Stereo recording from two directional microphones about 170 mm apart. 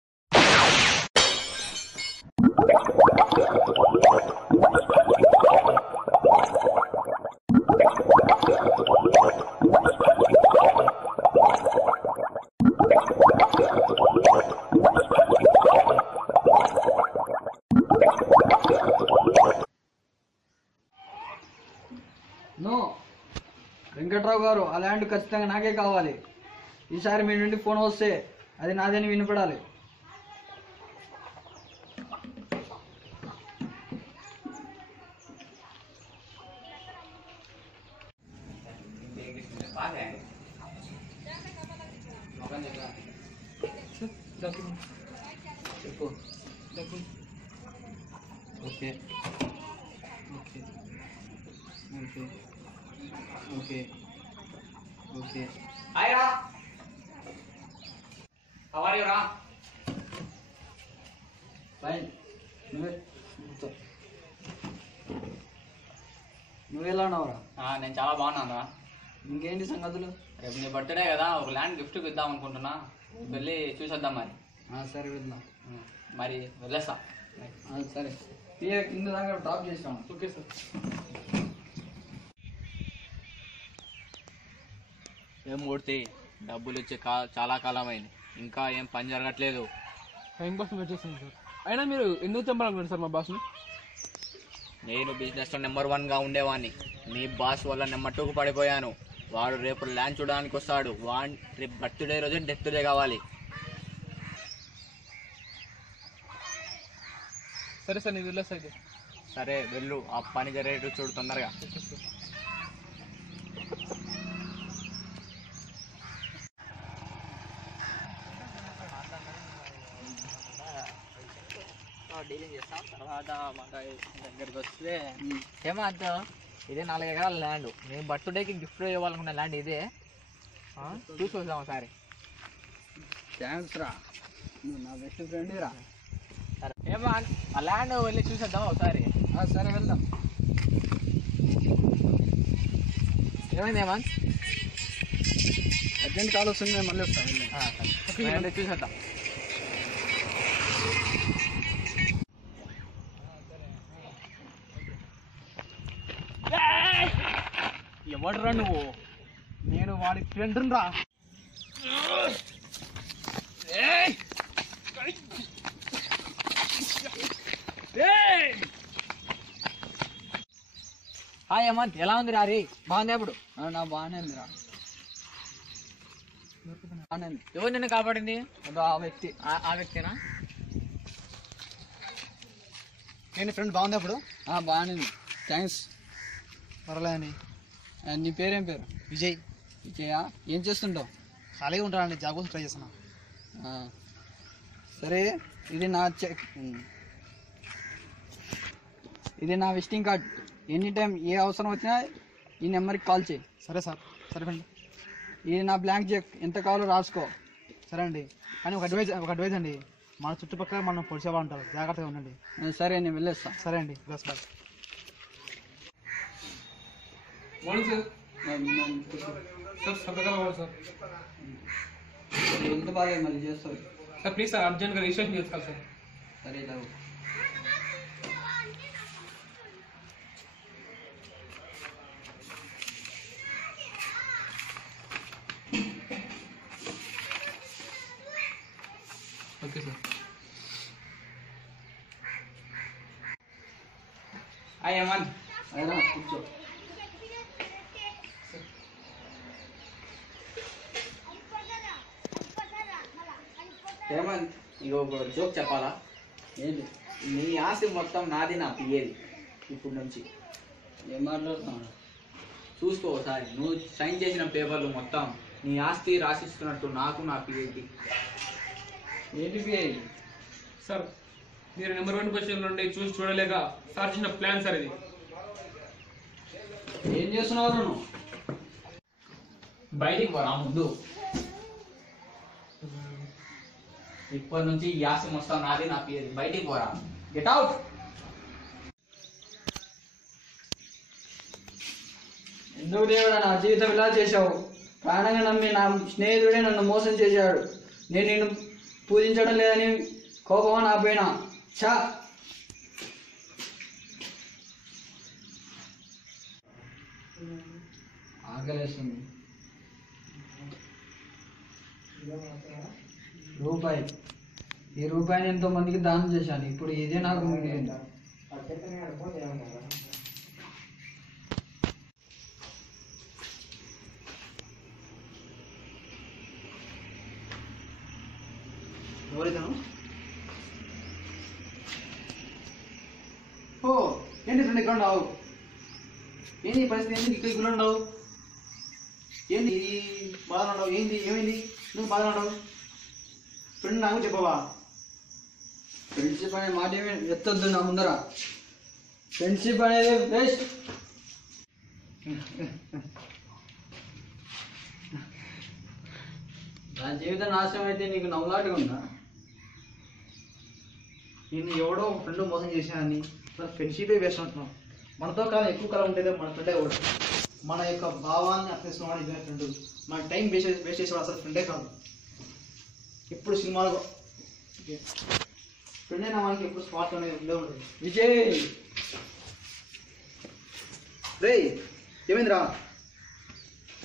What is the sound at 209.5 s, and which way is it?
A man's voice, 5° left (ahead or behind).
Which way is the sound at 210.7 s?
20° left (ahead or behind).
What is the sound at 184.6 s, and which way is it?
Speech, 25° right (ahead or behind).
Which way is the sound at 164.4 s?
15° right (ahead or behind).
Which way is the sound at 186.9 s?
Centre (ahead or behind).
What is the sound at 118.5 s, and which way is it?
Vehicle, 15° right (ahead or behind).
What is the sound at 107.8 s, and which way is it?
Speech, 20° right (ahead or behind).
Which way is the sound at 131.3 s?
5° right (ahead or behind).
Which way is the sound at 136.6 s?
10° right (ahead or behind).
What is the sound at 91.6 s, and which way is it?
Speech, 15° right (ahead or behind).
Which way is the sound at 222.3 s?
Centre (ahead or behind).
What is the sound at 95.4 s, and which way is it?
Speech, 10° left (ahead or behind).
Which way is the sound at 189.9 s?
30° right (ahead or behind).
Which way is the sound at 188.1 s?
30° right (ahead or behind).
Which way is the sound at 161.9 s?
10° right (ahead or behind).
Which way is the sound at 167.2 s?
60° right (ahead or behind).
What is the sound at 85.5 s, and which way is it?
A man's voice, 15° left (ahead or behind).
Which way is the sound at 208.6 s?
15° left (ahead or behind).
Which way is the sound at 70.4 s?
15° right (ahead or behind).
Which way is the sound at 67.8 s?
5° right (ahead or behind).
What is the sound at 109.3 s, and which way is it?
Speech, 15° left (ahead or behind).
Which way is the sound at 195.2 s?
5° right (ahead or behind).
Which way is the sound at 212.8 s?
20° right (ahead or behind).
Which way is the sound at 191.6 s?
Centre (ahead or behind).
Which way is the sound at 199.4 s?
10° right (ahead or behind).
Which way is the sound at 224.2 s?
Centre (ahead or behind).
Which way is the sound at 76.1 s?
10° right (ahead or behind).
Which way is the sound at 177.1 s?
5° right (ahead or behind).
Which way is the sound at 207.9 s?
Centre (ahead or behind).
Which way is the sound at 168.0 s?
50° right (ahead or behind).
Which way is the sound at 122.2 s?
5° right (ahead or behind).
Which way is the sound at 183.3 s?
5° right (ahead or behind).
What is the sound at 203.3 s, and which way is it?
Speech, centre (ahead or behind).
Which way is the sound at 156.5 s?
5° left (ahead or behind).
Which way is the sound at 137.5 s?
10° right (ahead or behind).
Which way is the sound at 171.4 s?
10° right (ahead or behind).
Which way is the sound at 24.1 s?
10° right (ahead or behind).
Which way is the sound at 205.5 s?
10° right (ahead or behind).